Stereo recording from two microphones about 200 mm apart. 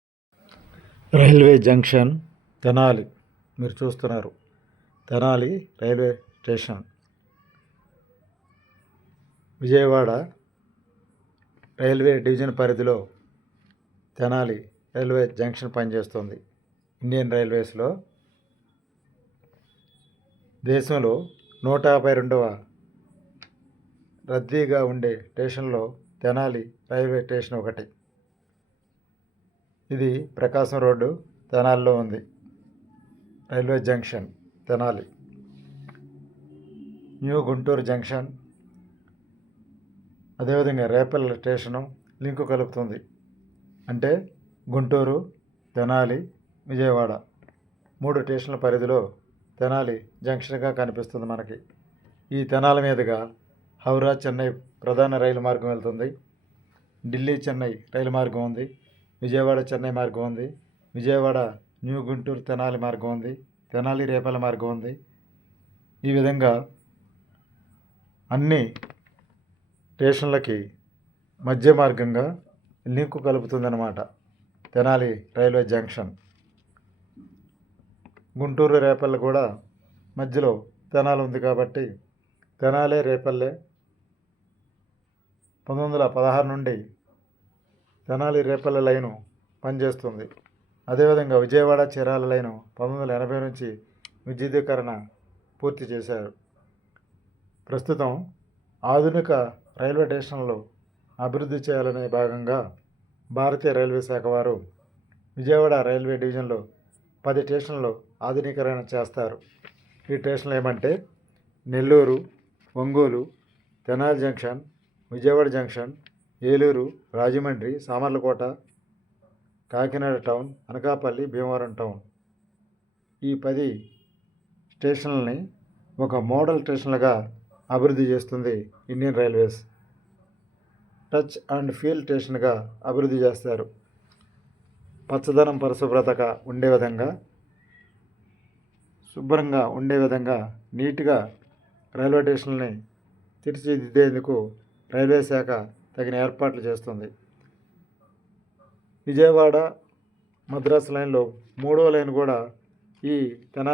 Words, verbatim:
Railway junction Tenali మీరు చూస్తున్నారు. Tenali railway station. Vijayawada railway division పరిధిలో తెనాలి రైల్వే జంక్షన్ పనిచేస్తుంది. ఇండియన్ రైల్వేస్లో దేశంలో నూట యాభై రెండవ రద్దీగా ఉండే స్టేషన్లో తెనాలి రైల్వే స్టేషన్ ఒకటి. ఇది ప్రకాశం రోడ్డు తెనాలిలో ఉంది. Railway junction Tenali. New Guntur junction, అదేవిధంగా రేపల్ల స్టేషను లింకు కలుపుతుంది. అంటే గుంటూరు, తెనాలి, విజయవాడ మూడు స్టేషన్ల పరిధిలో తెనాలి జంక్షన్గా కనిపిస్తుంది మనకి. ఈ తెనాలి మీదుగా హౌరా చెన్నై ప్రధాన రైలు మార్గం వెళ్తుంది. ఢిల్లీ చెన్నై రైలు మార్గం ఉంది. విజయవాడ చెన్నై మార్గం ఉంది. విజయవాడ న్యూ గుంటూరు తెనాలి మార్గం ఉంది. తెనాలి రేపల్ల మార్గం ఉంది. ఈ విధంగా అన్ని స్టేషన్లకి మధ్య మార్గంగా link కలుపుతుందన్నమాట Tenali railway junction. Guntur Repalle కూడా మధ్యలో తెనాలి ఉంది కాబట్టి తెనాలే రేపల్లే పంతొమ్మిది వందల పదహారు నుండి తెనాలి రేపల్ల లైను పనిచేస్తుంది. అదేవిధంగా విజయవాడ చీరాల లైను పంతొమ్మిది వందల ఎనభై నుంచి విద్యుదీకరణ పూర్తి చేశారు. ప్రస్తుతం ఆధునిక రైల్వే స్టేషన్లు అభివృద్ధి చేయాలనే భాగంగా భారతీయ రైల్వే శాఖ వారు విజయవాడ రైల్వే డివిజన్లో పది స్టేషన్లు ఆధునీకరణ చేస్తారు. ఈ స్టేషన్లు ఏమంటే Nellore, Ongole, Tenali junction, Vijayawada junction, Eluru, Rajahmundry, Samarlakota, Kakinada town, Anakapalli, Bhimavaram town. ఈ పది స్టేషన్లని ఒక మోడల్ స్టేషన్లుగా అభివృద్ధి చేస్తుంది Indian railways. Touch and feel స్టేషన్గా అభివృద్ధి చేస్తారు. పచ్చదనం పరిశుభ్రతగా ఉండే విధంగా, శుభ్రంగా ఉండే విధంగా నీట్గా రైల్వే స్టేషన్ని తీర్చిదిద్దేందుకు రైల్వే శాఖ తగిన ఏర్పాట్లు చేస్తుంది. విజయవాడ మద్రాసు లైన్లో మూడవ లైన్ కూడా ఈ తెనాలి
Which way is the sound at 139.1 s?
10° right (ahead or behind).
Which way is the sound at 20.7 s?
20° right (ahead or behind).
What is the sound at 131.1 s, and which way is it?
Speech, 20° right (ahead or behind).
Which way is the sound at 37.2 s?
15° right (ahead or behind).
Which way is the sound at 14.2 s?
20° right (ahead or behind).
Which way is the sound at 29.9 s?
20° right (ahead or behind).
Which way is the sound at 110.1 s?
15° right (ahead or behind).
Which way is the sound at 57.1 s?
25° right (ahead or behind).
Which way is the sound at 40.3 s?
20° right (ahead or behind).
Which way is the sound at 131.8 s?
20° right (ahead or behind).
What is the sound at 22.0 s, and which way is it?
Speech, 20° right (ahead or behind).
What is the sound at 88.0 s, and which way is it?
Speech, 15° right (ahead or behind).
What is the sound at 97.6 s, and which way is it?
Speech, 20° right (ahead or behind).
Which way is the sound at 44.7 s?
15° right (ahead or behind).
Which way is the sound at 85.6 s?
15° right (ahead or behind).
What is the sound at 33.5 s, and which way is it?
A man's voice, 15° right (ahead or behind).